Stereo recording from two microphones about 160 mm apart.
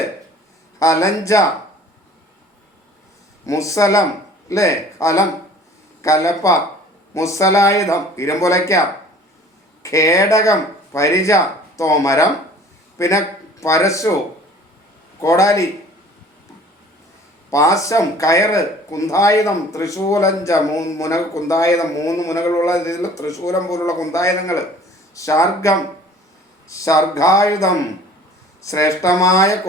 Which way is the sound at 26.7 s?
20° left (ahead or behind).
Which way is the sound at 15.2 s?
20° left (ahead or behind).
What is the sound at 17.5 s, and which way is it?
Speech, 20° left (ahead or behind).